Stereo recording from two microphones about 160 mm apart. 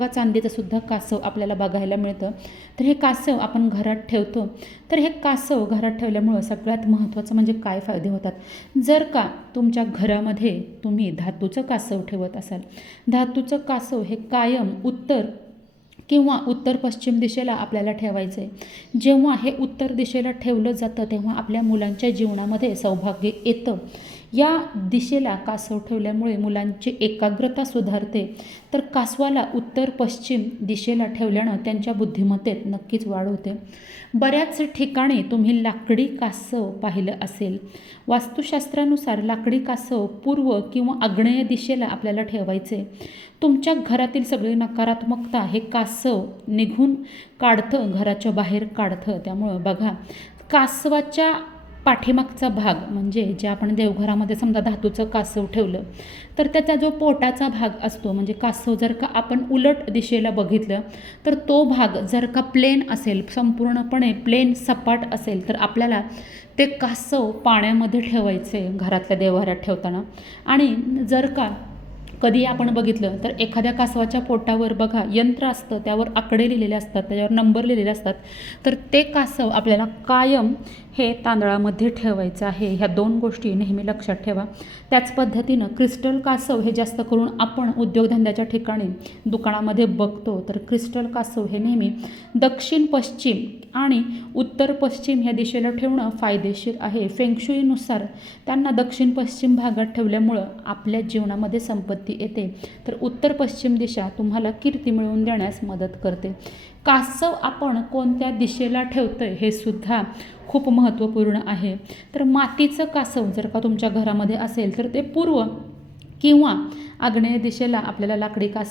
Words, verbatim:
चांदीचं सुद्धा कासव आपल्याला बघायला मिळतं. तर हे कासव आपण घरात ठेवतो. तर हे कासव घरात ठेवल्यामुळं सगळ्यात महत्त्वाचं म्हणजे काय फायदे होतात. जर का तुमच्या घरामध्ये तुम्ही धातूचं कासव ठेवत असाल, धातूचं कासव हे कायम उत्तर किंवा उत्तर पश्चिम दिशेला आपल्याला ठेवायचं आहे. जेव्हा हे उत्तर दिशेला ठेवलं जातं तेव्हा आपल्या मुलांच्या जीवनामध्ये सौभाग्य येतं. या दिशेला कासव ठेवल्यामुळे मुलांची एकाग्रता सुधारते. तर कासवाला उत्तर पश्चिम दिशेला ठेवल्यानं त्यांच्या बुद्धिमत्तेत नक्कीच वाढ होते. बऱ्याच ठिकाणी तुम्ही लाकडी कासव पाहिलं असेल. वास्तुशास्त्रानुसार लाकडी कासव पूर्व किंवा आग्नेय दिशेला आपल्याला ठेवायचे. तुमच्या घरातील सगळी नकारात्मकता हे कासव निघून काढतं, घराच्या बाहेर काढतं. त्यामुळं बघा, कासवाच्या पाठीमागचा भाग म्हणजे जे आपण देवघरामध्ये समजा धातूचं कासव ठेवलं तर त्याचा जो पोटाचा भाग असतो, म्हणजे कासव जर का आपण उलट दिशेला बघितलं तर तो भाग जर का प्लेन असेल, संपूर्णपणे प्लेन सपाट असेल, तर आपल्याला ते कासव पाण्यामध्ये ठेवायचे घरातल्या देवघरात ठेवताना. आणि जर का कधी आपण बघितलं तर एखाद्या कासवाच्या पोटावर बघा यंत्र असतं, त्यावर आकडे लिहिलेले असतात, त्याच्यावर नंबर लिहिलेले असतात. तर ते कासव आपल्याला कायम हे तांदळामध्ये ठेवायचं आहे. ह्या दोन गोष्टी नेहमी लक्षात ठेवा. त्याच पद्धतीनं क्रिस्टल कासव हे जास्त करून आपण उद्योगधंद्याच्या ठिकाणी दुकानामध्ये बघतो. तर क्रिस्टल कासव हे नेहमी दक्षिण पश्चिम आणि उत्तर पश्चिम ह्या दिशेला ठेवणं फायदेशीर आहे. फेंगशुईनुसार त्यांना दक्षिण पश्चिम भागात ठेवल्यामुळं आपल्या जीवनामध्ये संपत्ती येते. तर उत्तर पश्चिम दिशा तुम्हाला कीर्ती मिळवून देण्यास मदत करते. कासव आपण कोणत्या दिशेला ठेवतोय हे सुद्धा खूप महत्त्वपूर्ण आहे. तर मातीचं कासव जर का तुमच्या घरामध्ये असेल तर ते पूर्व किंवा आग्नेय दिशेला आपल्याला लाकडी कासव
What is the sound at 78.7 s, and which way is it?
A woman's voice, 60° left (ahead or behind).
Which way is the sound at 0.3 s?
30° left (ahead or behind).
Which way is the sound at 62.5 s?
60° left (ahead or behind).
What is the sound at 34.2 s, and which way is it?
A woman's voice, 45° left (ahead or behind).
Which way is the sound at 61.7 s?
35° left (ahead or behind).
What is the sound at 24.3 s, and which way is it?
A woman's voice, 25° left (ahead or behind).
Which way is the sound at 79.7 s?
25° left (ahead or behind).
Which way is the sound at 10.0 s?
40° left (ahead or behind).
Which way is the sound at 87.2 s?
35° left (ahead or behind).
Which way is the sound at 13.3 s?
25° left (ahead or behind).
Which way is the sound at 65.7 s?
50° left (ahead or behind).